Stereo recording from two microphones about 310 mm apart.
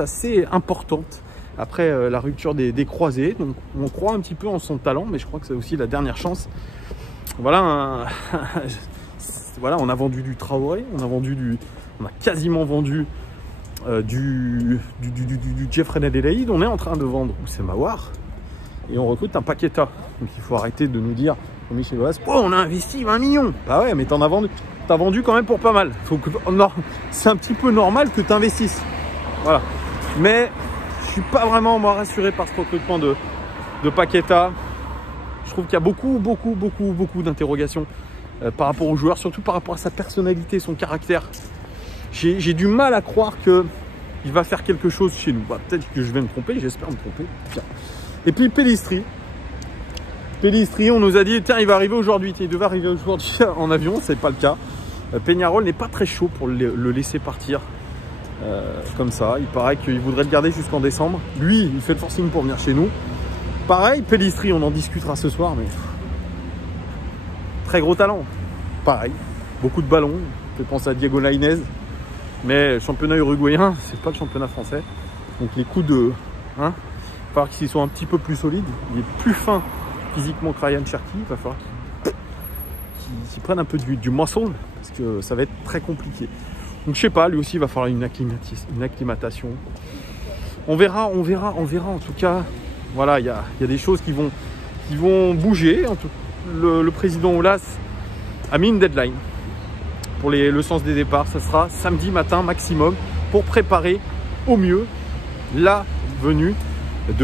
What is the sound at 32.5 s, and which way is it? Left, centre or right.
Speech, left.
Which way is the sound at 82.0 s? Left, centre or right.
Centre.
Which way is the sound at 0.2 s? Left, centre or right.
Centre.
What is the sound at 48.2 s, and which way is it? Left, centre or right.
Speech, centre.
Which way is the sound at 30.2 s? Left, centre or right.
Centre.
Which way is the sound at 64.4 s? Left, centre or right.
Centre.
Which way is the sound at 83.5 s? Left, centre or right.
Centre.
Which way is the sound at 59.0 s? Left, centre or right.
Centre.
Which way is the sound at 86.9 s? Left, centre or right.
Centre.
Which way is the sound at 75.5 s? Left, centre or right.
Centre.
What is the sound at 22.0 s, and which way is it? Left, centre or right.
Speech, centre.